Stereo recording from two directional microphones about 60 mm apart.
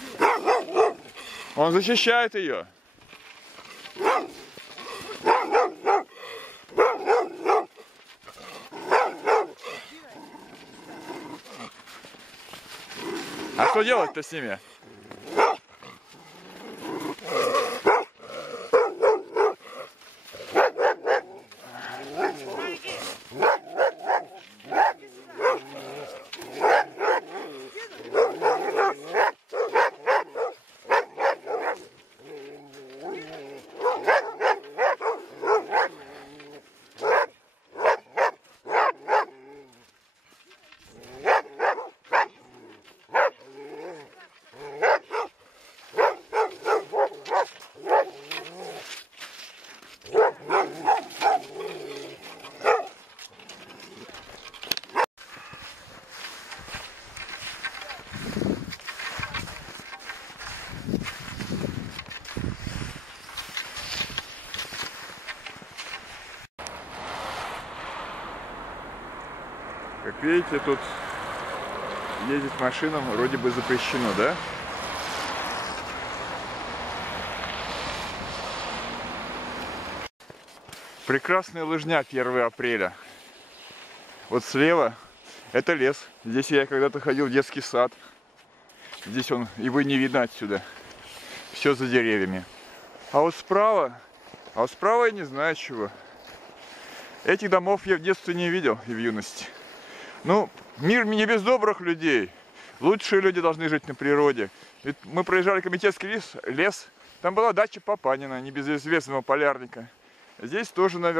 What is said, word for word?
Он защищает ее. А что делать-то с ними? Как видите, тут ездить машинам вроде бы запрещено, да? Прекрасный лыжняк первого апреля. Вот слева это лес. Здесь я когда-то ходил в детский сад. Здесь он, его не видно отсюда. Все за деревьями. А вот справа, а вот справа я не знаю чего. Этих домов я в детстве не видел и в юности. Ну, мир не без добрых людей. Лучшие люди должны жить на природе. Ведь мы проезжали Комитетский лес, лес. Там была дача Папанина, небезызвестного полярника. Здесь тоже, наверное,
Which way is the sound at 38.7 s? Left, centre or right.
Centre.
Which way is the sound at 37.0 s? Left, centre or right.
Centre.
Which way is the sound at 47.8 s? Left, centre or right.
Right.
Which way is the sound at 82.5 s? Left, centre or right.
Centre.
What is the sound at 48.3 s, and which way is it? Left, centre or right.
Bird, right.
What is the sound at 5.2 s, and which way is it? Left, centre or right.
Dog, centre.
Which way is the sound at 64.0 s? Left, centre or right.
Left.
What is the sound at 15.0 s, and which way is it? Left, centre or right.
Dog, centre.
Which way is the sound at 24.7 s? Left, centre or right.
Right.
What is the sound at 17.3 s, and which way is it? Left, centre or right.
Dog, left.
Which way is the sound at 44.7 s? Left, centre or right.
Centre.